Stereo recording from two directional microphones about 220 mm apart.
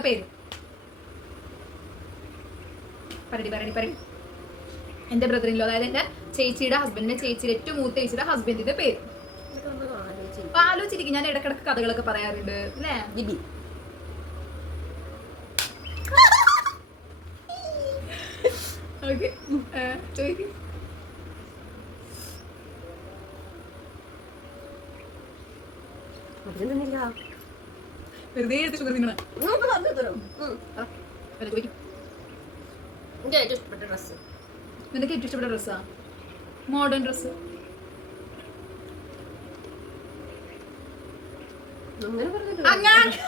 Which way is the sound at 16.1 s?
15° right (ahead or behind).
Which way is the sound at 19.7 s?
5° left (ahead or behind).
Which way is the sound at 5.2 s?
5° left (ahead or behind).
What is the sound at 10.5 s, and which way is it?
A woman's voice, 5° left (ahead or behind).